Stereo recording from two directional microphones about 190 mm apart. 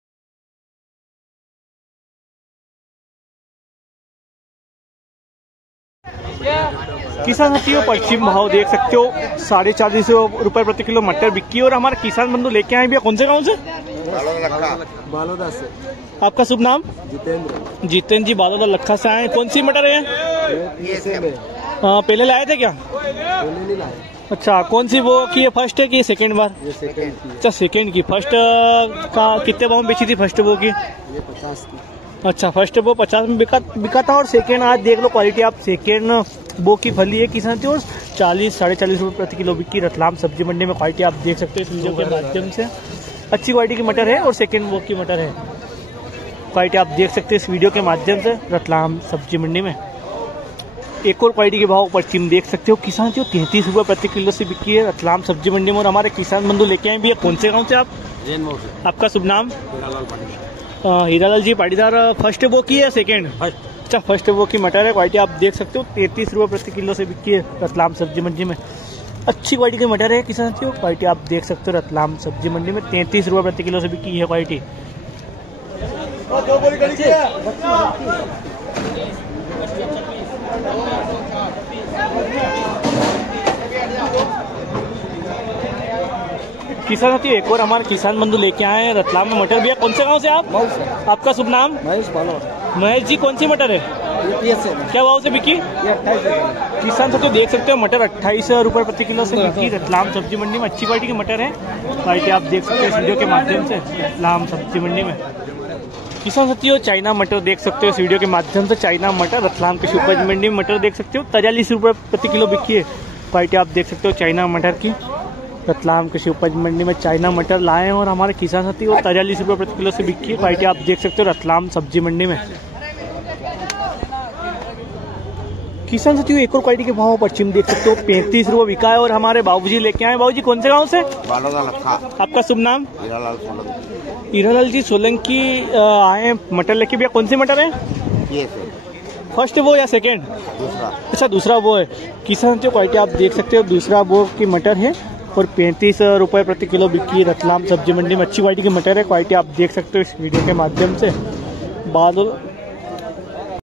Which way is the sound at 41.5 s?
30° left (ahead or behind).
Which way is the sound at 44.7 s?
25° left (ahead or behind).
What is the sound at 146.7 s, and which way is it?
Speech, 25° left (ahead or behind).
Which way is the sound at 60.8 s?
35° left (ahead or behind).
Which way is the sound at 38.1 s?
30° left (ahead or behind).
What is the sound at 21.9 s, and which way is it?
A man's voice, 30° left (ahead or behind).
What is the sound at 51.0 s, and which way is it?
Speech, 15° left (ahead or behind).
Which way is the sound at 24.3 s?
15° left (ahead or behind).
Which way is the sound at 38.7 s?
15° left (ahead or behind).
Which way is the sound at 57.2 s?
50° left (ahead or behind).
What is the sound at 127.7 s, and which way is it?
Speech, 40° left (ahead or behind).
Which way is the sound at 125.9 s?
20° left (ahead or behind).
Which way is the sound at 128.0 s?
15° left (ahead or behind).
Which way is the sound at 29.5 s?
45° left (ahead or behind).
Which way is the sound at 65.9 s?
15° left (ahead or behind).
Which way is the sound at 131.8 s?
35° left (ahead or behind).